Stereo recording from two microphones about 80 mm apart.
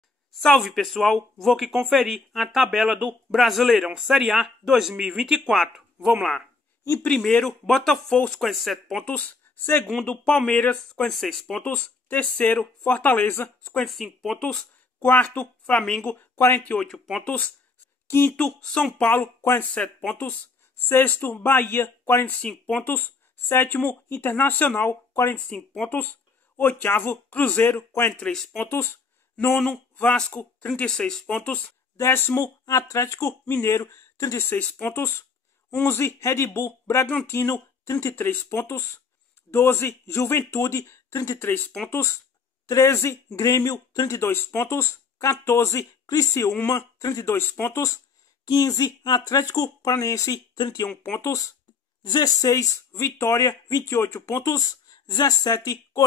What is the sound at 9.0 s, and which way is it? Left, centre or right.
Speech, centre.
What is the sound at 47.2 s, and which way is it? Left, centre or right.
Speech, left.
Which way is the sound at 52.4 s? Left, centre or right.
Left.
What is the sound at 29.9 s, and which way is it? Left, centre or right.
Speech, centre.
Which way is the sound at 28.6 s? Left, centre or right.
Left.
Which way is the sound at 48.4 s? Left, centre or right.
Left.